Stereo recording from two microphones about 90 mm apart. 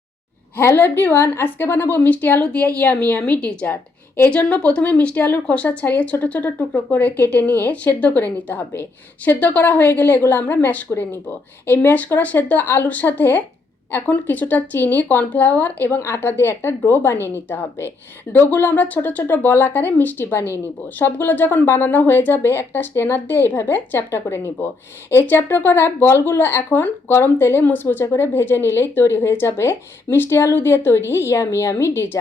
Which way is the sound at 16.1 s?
25° left (ahead or behind).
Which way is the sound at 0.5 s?
25° left (ahead or behind).